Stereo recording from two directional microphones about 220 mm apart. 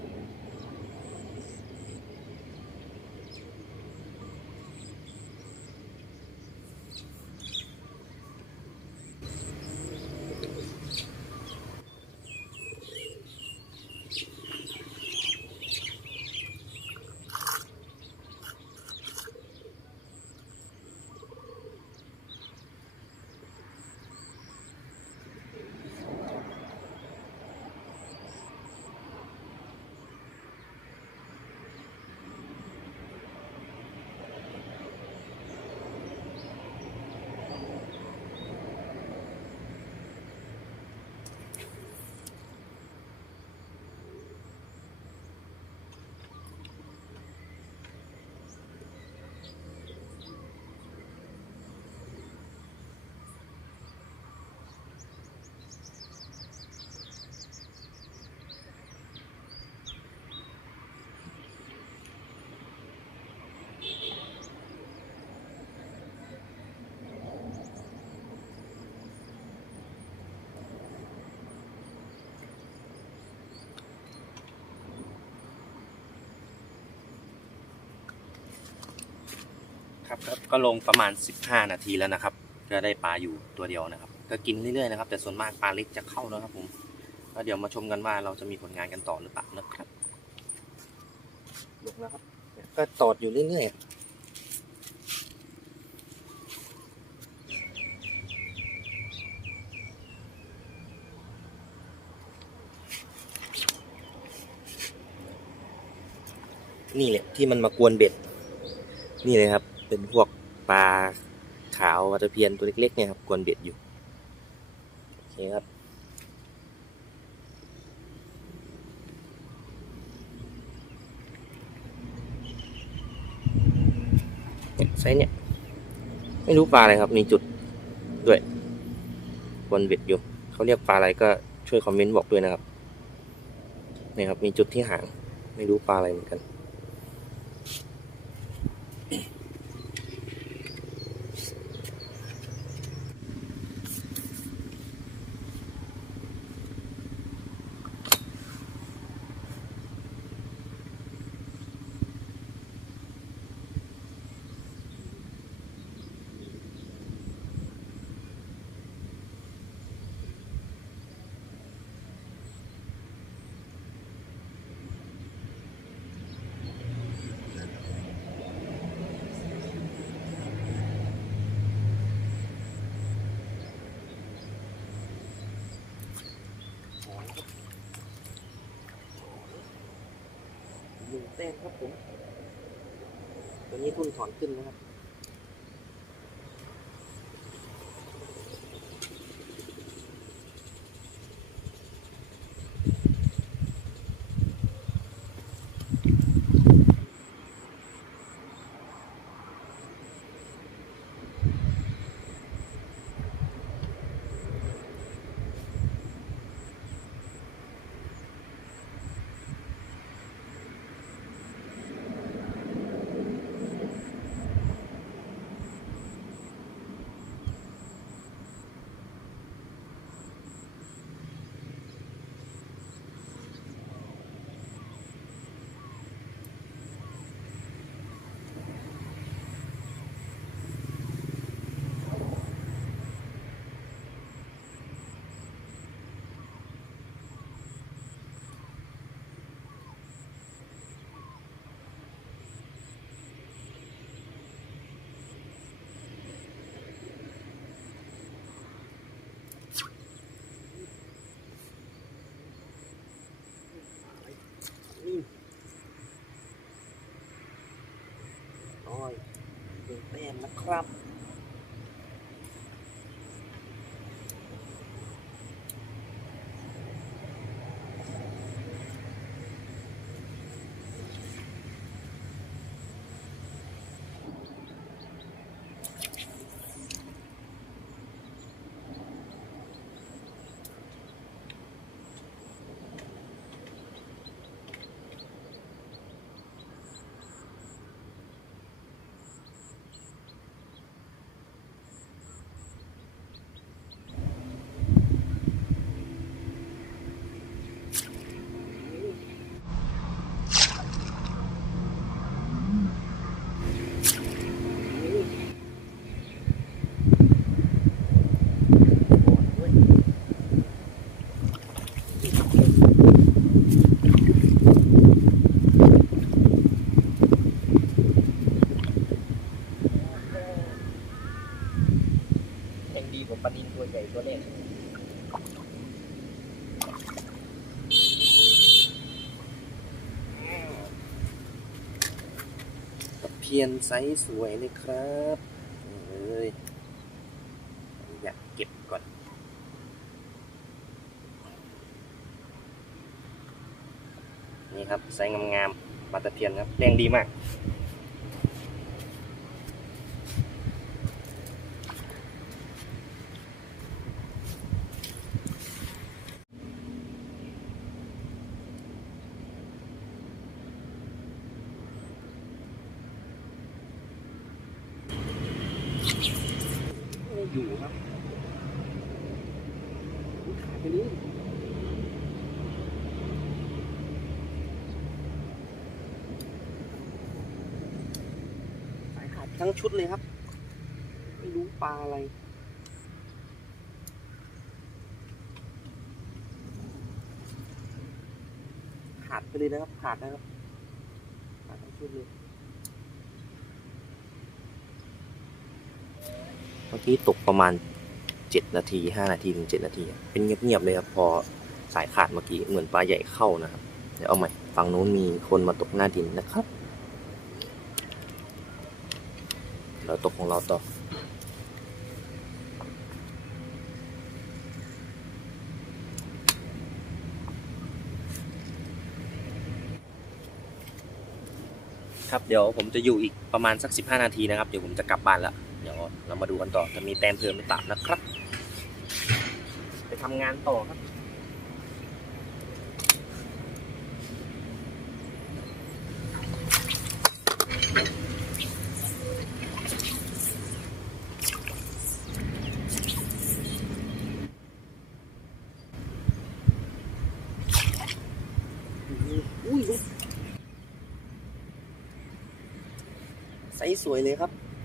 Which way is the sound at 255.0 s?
10° right (ahead or behind).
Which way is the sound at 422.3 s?
10° left (ahead or behind).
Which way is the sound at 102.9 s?
40° right (ahead or behind).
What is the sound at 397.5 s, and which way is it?
Speech, centre (ahead or behind).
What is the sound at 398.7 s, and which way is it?
Speech, 5° right (ahead or behind).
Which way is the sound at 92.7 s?
15° right (ahead or behind).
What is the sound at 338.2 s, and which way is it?
Vehicle, 10° left (ahead or behind).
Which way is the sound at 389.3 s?
10° right (ahead or behind).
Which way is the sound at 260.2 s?
10° right (ahead or behind).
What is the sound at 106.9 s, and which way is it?
Speech, 30° right (ahead or behind).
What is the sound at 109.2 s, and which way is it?
Speech, 10° right (ahead or behind).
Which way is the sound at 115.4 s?
20° right (ahead or behind).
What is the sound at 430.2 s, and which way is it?
Speech, 5° right (ahead or behind).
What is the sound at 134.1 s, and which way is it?
Speech, 5° right (ahead or behind).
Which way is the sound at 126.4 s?
10° right (ahead or behind).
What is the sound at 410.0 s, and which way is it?
Speech, 10° right (ahead or behind).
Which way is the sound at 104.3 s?
40° right (ahead or behind).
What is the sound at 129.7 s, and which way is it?
Speech, 5° right (ahead or behind).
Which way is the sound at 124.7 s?
10° right (ahead or behind).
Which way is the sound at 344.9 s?
10° left (ahead or behind).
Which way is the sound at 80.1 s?
5° left (ahead or behind).